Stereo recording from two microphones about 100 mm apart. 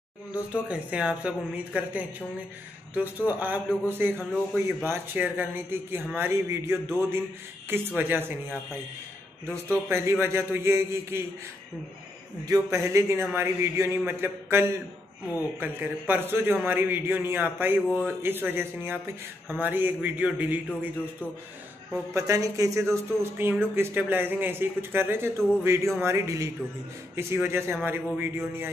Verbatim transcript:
दोस्तों कैसे हैं आप सब, उम्मीद करते हैं अच्छे होंगे। दोस्तों आप लोगों से हम लोगों को ये बात शेयर करनी थी कि हमारी वीडियो दो दिन किस वजह से नहीं आ पाई। दोस्तों पहली वजह तो ये है कि जो पहले दिन हमारी वीडियो नहीं मतलब कल वो कल करे परसों जो हमारी वीडियो नहीं आ पाई वो इस वजह से नहीं आ पाई, हमारी एक वीडियो डिलीट हो गई। दोस्तों वो पता नहीं कैसे दोस्तों उसकी हम लोग स्टेबलाइजिंग ऐसे ही कुछ कर रहे थे तो वो वीडियो हमारी डिलीट हो गई, इसी वजह से हमारी वो वीडियो नहीं आई।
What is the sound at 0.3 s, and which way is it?
Speech, 15° right (ahead or behind).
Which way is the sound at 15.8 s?
20° right (ahead or behind).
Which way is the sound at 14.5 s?
25° right (ahead or behind).